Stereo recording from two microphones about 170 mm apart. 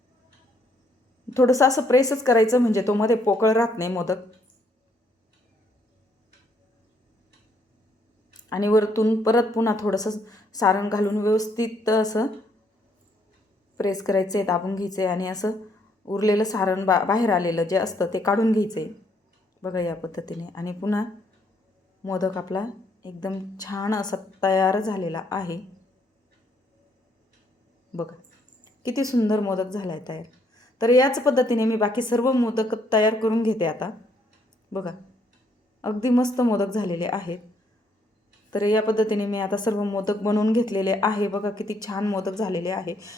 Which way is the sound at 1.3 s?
15° left (ahead or behind).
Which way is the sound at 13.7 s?
20° left (ahead or behind).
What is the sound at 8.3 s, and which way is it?
Speech, 20° left (ahead or behind).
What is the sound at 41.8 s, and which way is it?
A woman's voice, 20° left (ahead or behind).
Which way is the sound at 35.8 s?
20° left (ahead or behind).